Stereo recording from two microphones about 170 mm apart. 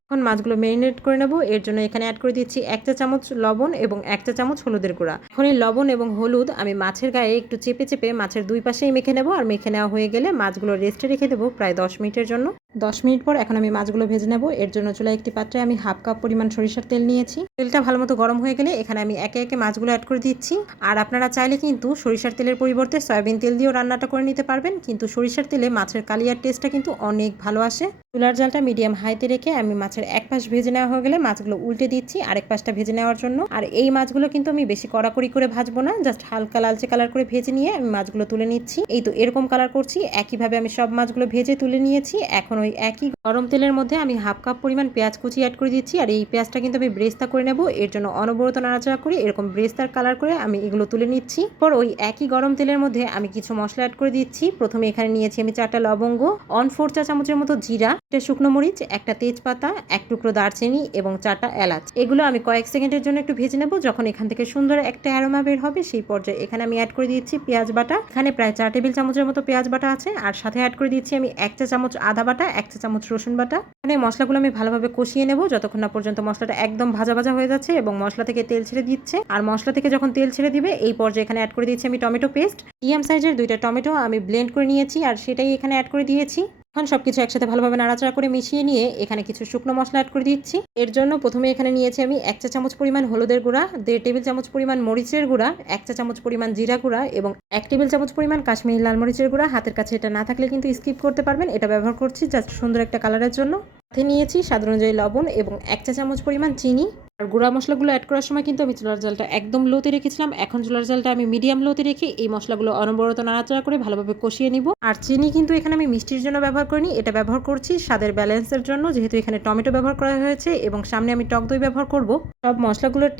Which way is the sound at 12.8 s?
25° right (ahead or behind).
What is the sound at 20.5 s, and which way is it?
A woman's voice, 15° right (ahead or behind).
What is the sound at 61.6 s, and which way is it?
A woman's voice, 15° right (ahead or behind).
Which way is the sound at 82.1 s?
10° right (ahead or behind).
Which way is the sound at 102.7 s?
15° right (ahead or behind).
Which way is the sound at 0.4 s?
15° right (ahead or behind).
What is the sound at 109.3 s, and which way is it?
A woman's voice, 35° right (ahead or behind).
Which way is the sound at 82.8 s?
25° right (ahead or behind).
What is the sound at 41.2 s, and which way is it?
A woman's voice, 15° right (ahead or behind).